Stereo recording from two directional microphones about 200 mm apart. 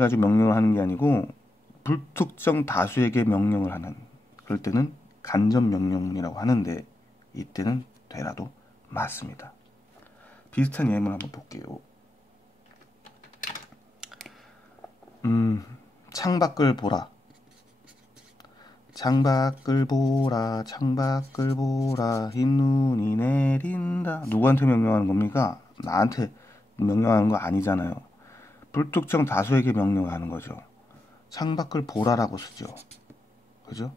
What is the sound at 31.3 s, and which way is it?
Mantra, 20° left (ahead or behind).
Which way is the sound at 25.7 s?
15° left (ahead or behind).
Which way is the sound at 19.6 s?
20° left (ahead or behind).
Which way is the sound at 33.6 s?
15° left (ahead or behind).